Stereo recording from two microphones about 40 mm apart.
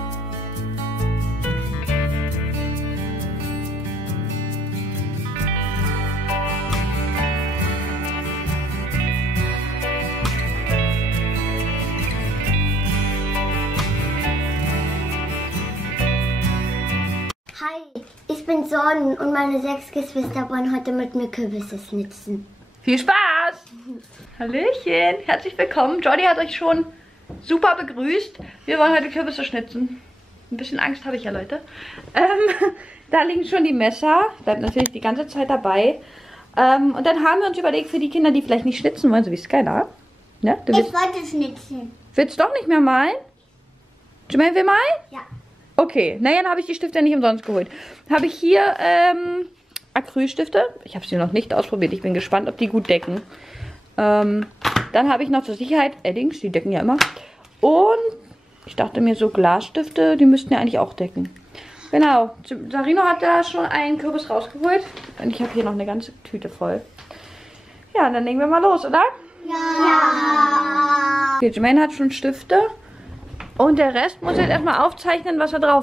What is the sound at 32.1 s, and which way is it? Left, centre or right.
Speech, right.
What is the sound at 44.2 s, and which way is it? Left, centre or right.
A woman's voice, centre.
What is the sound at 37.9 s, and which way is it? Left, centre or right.
A woman's voice, centre.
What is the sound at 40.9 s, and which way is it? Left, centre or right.
A child's voice, centre.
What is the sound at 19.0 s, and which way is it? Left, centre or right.
A woman's voice, centre.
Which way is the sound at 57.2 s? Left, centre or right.
Centre.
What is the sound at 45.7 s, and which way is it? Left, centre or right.
A woman's voice, right.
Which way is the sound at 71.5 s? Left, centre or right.
Centre.